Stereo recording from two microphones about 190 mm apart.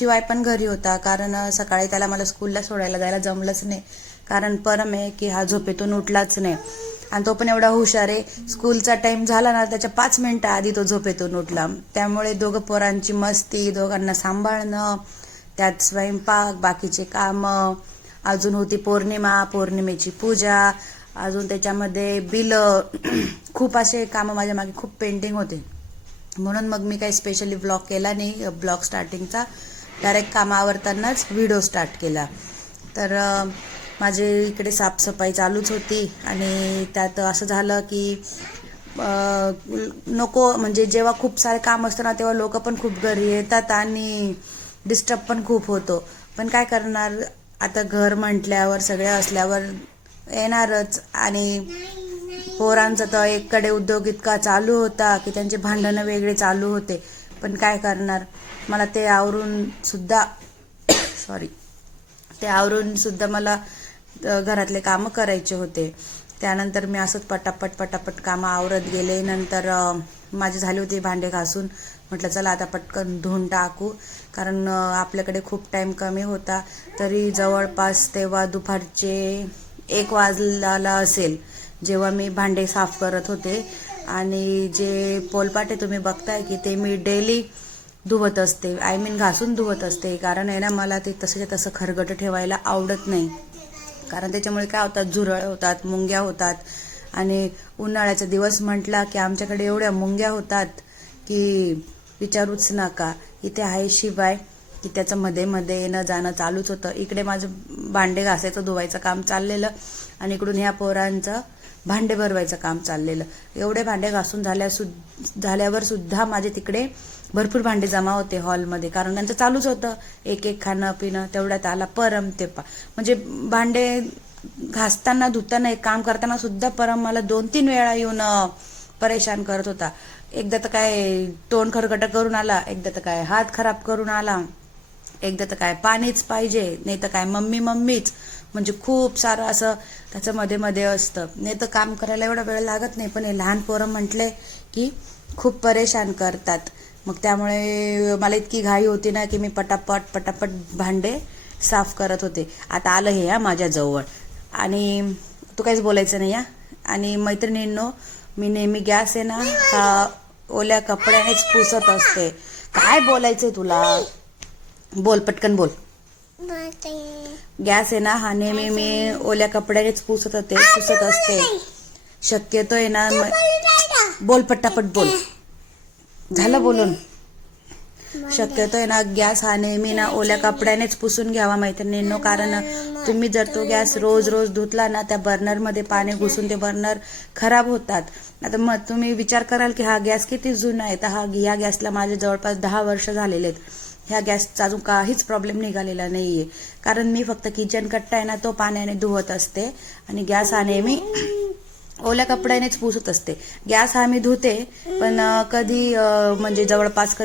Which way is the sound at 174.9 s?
30° left (ahead or behind).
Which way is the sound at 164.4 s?
40° left (ahead or behind).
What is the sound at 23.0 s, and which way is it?
A woman's voice, 10° left (ahead or behind).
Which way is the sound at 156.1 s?
10° left (ahead or behind).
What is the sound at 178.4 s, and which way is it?
A woman's voice, 15° left (ahead or behind).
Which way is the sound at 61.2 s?
10° left (ahead or behind).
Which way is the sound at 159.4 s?
20° left (ahead or behind).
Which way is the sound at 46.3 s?
15° left (ahead or behind).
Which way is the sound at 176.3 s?
20° left (ahead or behind).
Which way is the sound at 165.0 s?
5° left (ahead or behind).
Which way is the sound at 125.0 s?
5° left (ahead or behind).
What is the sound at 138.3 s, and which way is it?
Speech, 5° left (ahead or behind).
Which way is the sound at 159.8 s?
5° left (ahead or behind).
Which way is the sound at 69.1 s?
15° left (ahead or behind).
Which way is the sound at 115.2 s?
10° left (ahead or behind).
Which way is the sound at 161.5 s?
20° left (ahead or behind).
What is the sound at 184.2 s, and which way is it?
Speech, 5° left (ahead or behind).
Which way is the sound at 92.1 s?
10° left (ahead or behind).